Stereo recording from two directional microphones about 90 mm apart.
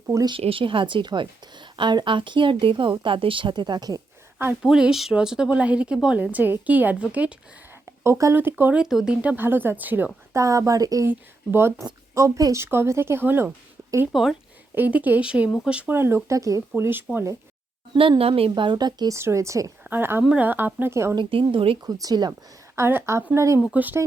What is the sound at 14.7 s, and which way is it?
Speech, 20° right (ahead or behind).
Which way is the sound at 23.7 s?
20° right (ahead or behind).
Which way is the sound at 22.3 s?
25° right (ahead or behind).